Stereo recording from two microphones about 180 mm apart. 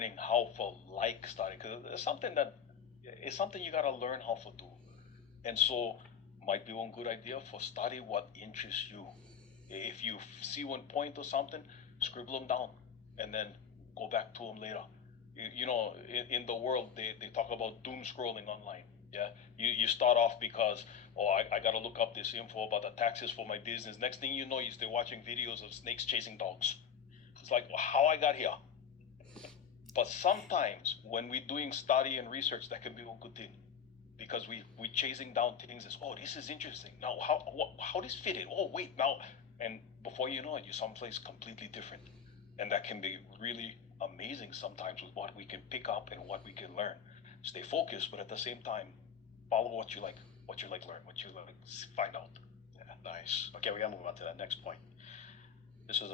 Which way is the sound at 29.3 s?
5° left (ahead or behind).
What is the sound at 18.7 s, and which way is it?
Speech, 40° left (ahead or behind).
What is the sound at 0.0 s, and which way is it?
Speech, 40° left (ahead or behind).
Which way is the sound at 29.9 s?
40° left (ahead or behind).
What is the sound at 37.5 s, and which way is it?
A man's voice, 40° left (ahead or behind).